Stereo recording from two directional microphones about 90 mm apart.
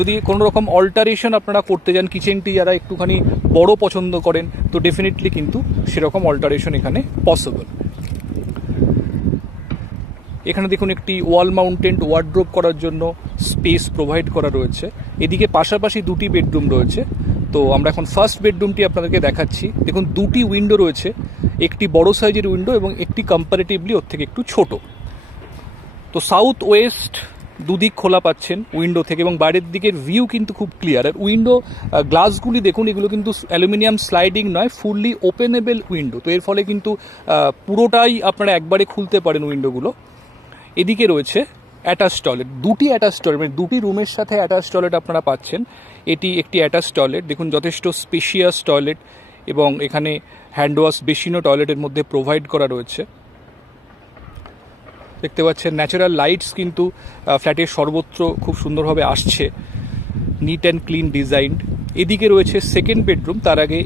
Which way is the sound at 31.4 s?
60° right (ahead or behind).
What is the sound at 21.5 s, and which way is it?
Speech, 30° right (ahead or behind).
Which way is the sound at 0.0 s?
35° right (ahead or behind).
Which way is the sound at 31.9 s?
35° right (ahead or behind).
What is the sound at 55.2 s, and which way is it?
Speech, 35° right (ahead or behind).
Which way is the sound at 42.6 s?
45° right (ahead or behind).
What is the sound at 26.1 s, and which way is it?
Speech, 25° right (ahead or behind).